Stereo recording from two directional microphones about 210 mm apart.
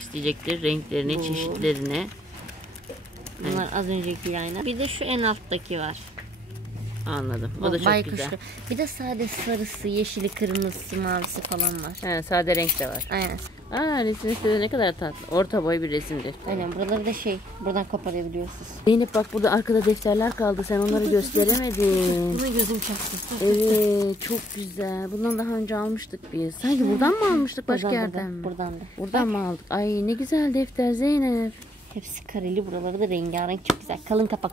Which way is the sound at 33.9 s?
30° right (ahead or behind).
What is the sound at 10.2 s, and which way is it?
Speech, 55° right (ahead or behind).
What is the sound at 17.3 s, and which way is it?
Speech, 40° right (ahead or behind).